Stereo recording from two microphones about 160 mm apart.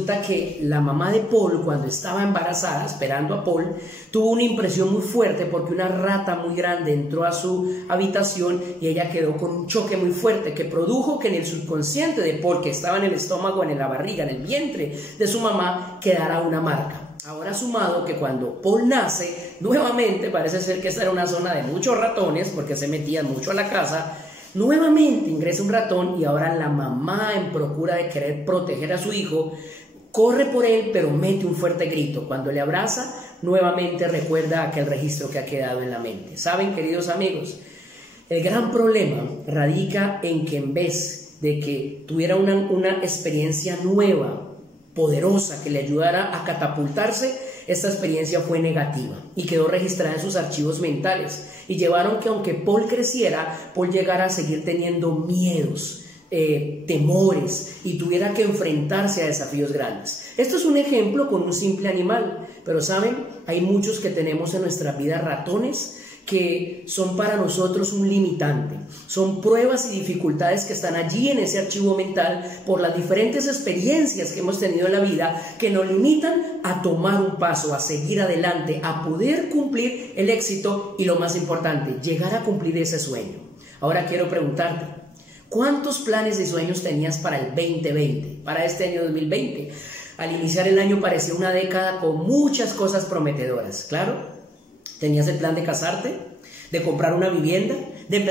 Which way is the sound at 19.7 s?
15° right (ahead or behind).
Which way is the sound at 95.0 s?
15° right (ahead or behind).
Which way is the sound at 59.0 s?
15° right (ahead or behind).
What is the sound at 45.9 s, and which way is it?
Speech, 15° right (ahead or behind).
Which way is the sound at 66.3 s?
15° right (ahead or behind).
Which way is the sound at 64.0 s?
15° right (ahead or behind).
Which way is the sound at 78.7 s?
15° right (ahead or behind).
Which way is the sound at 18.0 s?
15° right (ahead or behind).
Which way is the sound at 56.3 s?
15° right (ahead or behind).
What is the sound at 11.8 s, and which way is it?
Speech, 15° right (ahead or behind).